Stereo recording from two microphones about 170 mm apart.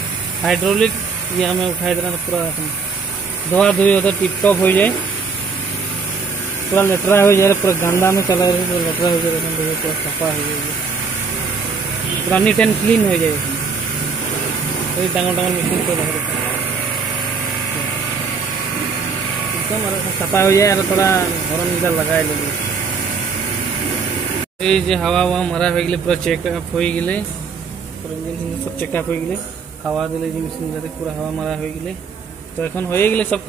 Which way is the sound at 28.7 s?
10° left (ahead or behind).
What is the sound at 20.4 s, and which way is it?
Speech, 15° left (ahead or behind).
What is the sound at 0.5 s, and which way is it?
Speech, centre (ahead or behind).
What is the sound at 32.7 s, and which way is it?
Speech, 10° left (ahead or behind).